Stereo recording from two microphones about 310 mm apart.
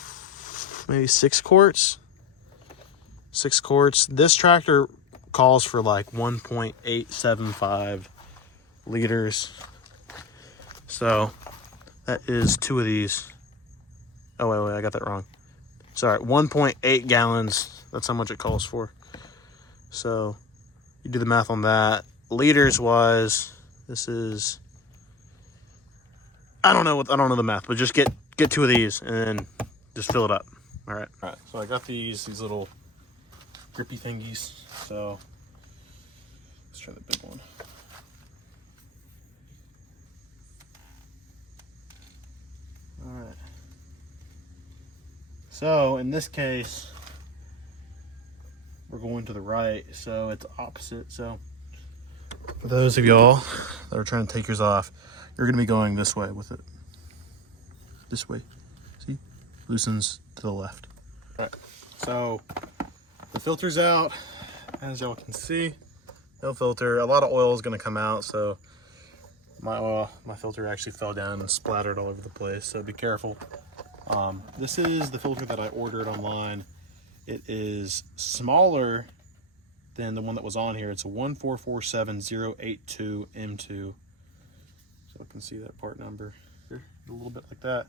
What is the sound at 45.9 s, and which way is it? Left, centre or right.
Speech, centre.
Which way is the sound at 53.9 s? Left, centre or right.
Centre.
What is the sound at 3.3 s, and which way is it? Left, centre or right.
Speech, centre.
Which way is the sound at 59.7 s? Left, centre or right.
Centre.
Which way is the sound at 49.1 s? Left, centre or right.
Centre.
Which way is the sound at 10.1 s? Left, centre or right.
Centre.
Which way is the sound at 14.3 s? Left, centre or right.
Centre.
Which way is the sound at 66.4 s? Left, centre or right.
Centre.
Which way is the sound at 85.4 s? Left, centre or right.
Right.